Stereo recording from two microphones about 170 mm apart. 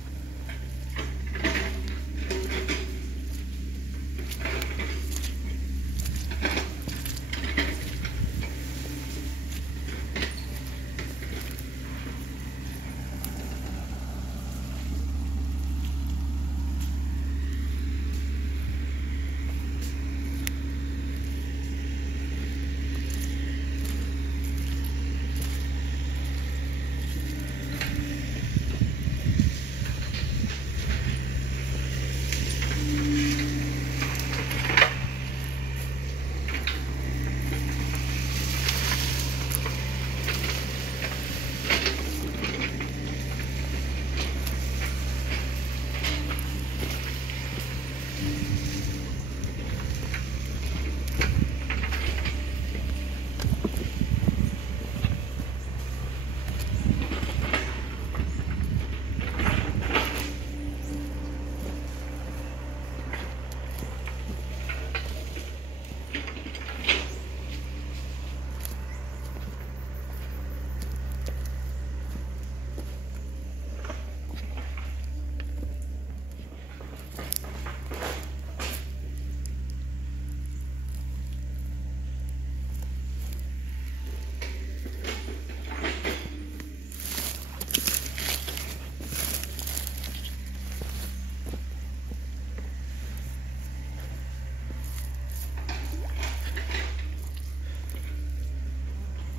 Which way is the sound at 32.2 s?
90° left.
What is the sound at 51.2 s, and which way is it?
Vehicle, 55° left (ahead or behind).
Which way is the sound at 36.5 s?
75° left (ahead or behind).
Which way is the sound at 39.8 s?
60° left (ahead or behind).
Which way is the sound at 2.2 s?
90° left.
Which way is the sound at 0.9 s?
90° left.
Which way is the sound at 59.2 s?
30° left (ahead or behind).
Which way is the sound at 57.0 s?
30° left (ahead or behind).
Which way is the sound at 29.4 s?
90° left.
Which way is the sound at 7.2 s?
90° left.